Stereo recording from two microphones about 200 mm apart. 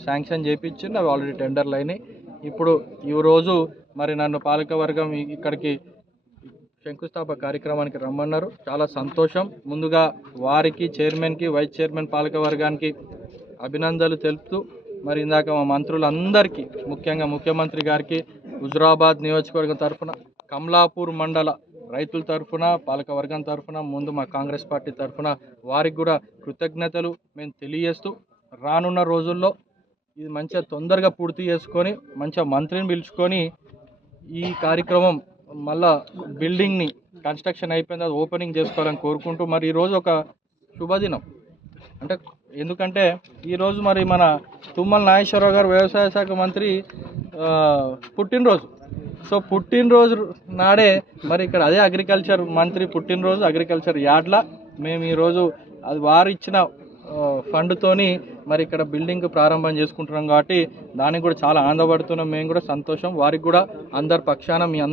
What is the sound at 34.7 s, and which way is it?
A man's voice, 10° left (ahead or behind).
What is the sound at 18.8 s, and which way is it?
A man's voice, 10° left (ahead or behind).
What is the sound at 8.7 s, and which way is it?
A man's voice, 5° left (ahead or behind).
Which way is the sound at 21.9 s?
5° left (ahead or behind).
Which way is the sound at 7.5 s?
60° left (ahead or behind).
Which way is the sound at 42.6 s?
5° left (ahead or behind).